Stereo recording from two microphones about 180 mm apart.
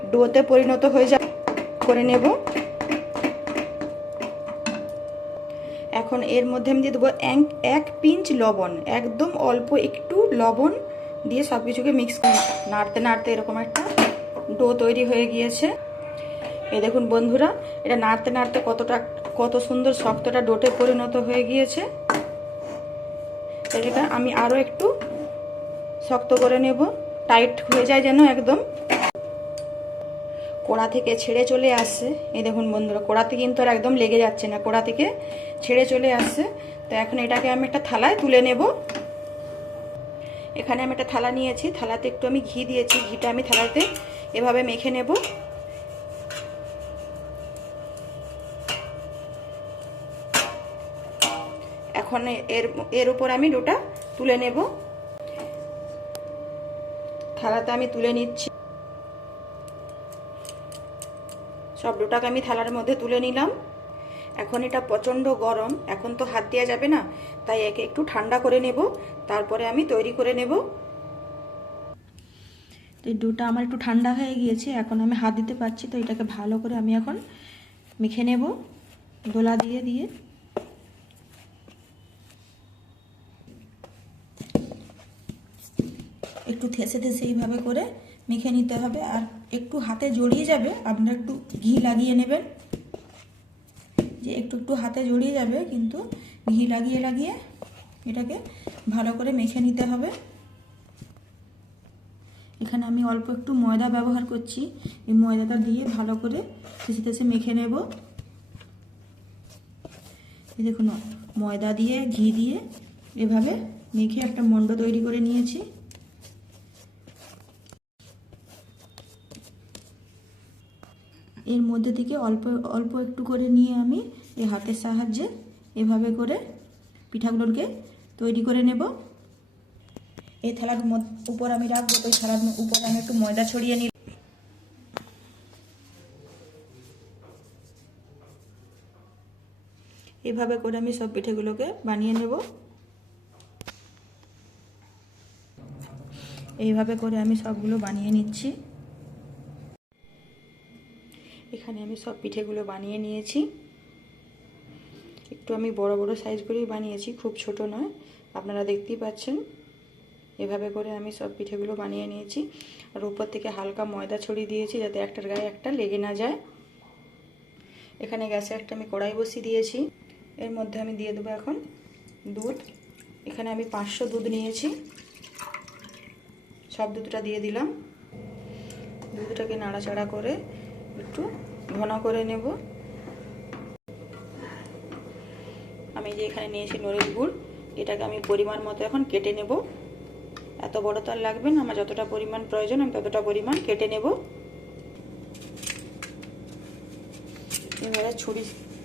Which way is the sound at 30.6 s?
5° right (ahead or behind).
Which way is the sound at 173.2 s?
Centre (ahead or behind).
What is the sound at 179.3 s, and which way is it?
A woman's voice, centre (ahead or behind).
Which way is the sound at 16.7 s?
5° right (ahead or behind).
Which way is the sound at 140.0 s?
40° right (ahead or behind).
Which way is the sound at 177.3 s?
Centre (ahead or behind).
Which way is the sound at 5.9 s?
Centre (ahead or behind).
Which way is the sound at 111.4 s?
30° right (ahead or behind).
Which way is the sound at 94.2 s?
30° right (ahead or behind).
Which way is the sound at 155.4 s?
5° right (ahead or behind).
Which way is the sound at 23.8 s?
5° right (ahead or behind).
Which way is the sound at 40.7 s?
5° right (ahead or behind).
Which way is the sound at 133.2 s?
35° right (ahead or behind).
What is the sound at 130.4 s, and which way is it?
A woman's voice, 35° right (ahead or behind).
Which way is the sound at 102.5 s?
25° right (ahead or behind).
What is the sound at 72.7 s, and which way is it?
A woman's voice, centre (ahead or behind).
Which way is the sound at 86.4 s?
30° right (ahead or behind).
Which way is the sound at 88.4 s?
30° right (ahead or behind).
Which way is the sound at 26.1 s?
5° right (ahead or behind).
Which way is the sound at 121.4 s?
20° right (ahead or behind).